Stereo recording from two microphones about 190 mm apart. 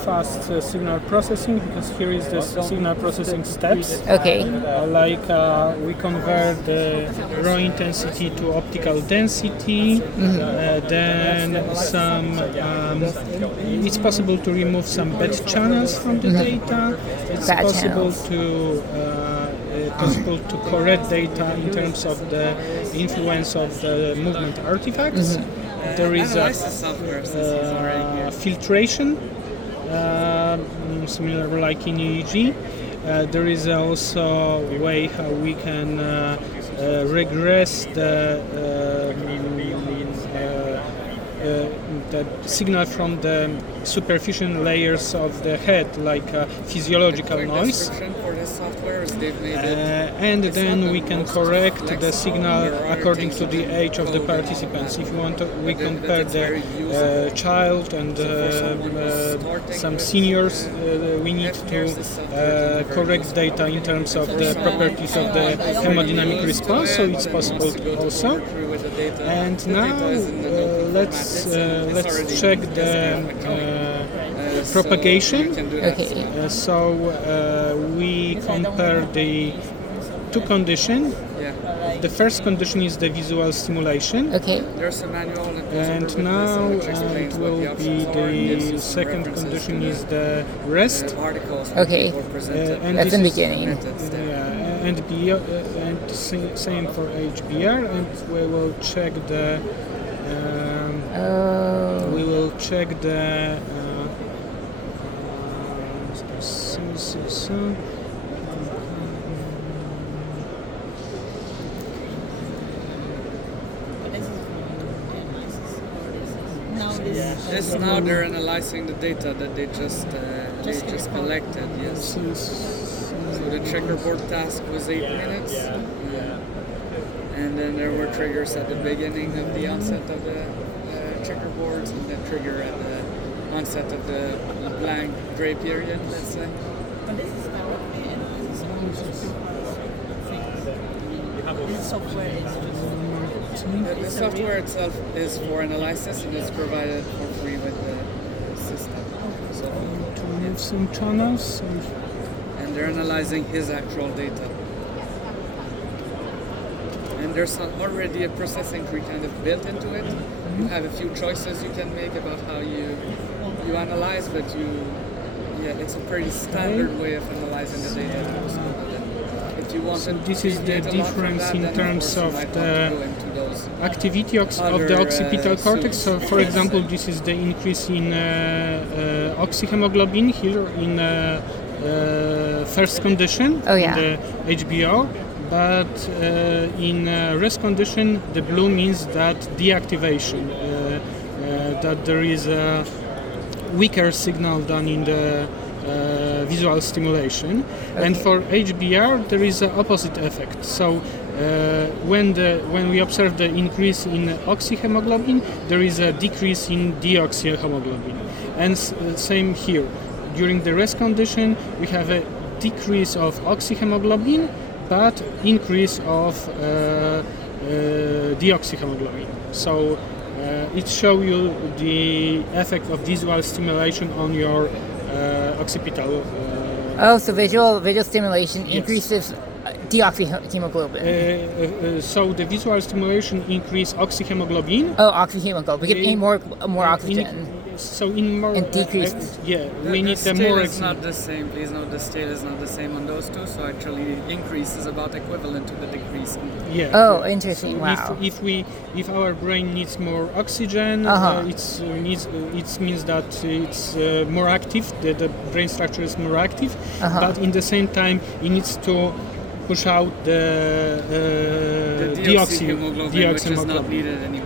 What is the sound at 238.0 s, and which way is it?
Speech, 40° left (ahead or behind).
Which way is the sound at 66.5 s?
40° left (ahead or behind).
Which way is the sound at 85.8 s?
45° left (ahead or behind).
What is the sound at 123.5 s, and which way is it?
Speech, 70° right (ahead or behind).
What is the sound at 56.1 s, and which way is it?
Speech, 40° left (ahead or behind).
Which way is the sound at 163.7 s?
65° right (ahead or behind).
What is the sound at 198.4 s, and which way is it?
Speech, 45° left (ahead or behind).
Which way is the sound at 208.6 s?
45° left (ahead or behind).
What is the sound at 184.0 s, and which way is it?
Speech, 50° left (ahead or behind).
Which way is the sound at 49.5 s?
40° left (ahead or behind).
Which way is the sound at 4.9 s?
30° right (ahead or behind).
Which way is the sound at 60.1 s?
40° left (ahead or behind).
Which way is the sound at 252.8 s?
45° left (ahead or behind).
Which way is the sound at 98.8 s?
50° left (ahead or behind).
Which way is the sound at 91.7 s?
20° right (ahead or behind).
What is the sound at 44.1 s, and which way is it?
Speech, 45° left (ahead or behind).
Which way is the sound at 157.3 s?
65° right (ahead or behind).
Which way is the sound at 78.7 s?
45° left (ahead or behind).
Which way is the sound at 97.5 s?
50° left (ahead or behind).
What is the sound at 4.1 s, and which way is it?
A man's voice, 5° right (ahead or behind).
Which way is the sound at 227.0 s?
15° right (ahead or behind).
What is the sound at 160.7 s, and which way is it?
Speech, 65° right (ahead or behind).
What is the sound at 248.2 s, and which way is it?
Speech, 45° left (ahead or behind).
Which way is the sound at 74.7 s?
45° left (ahead or behind).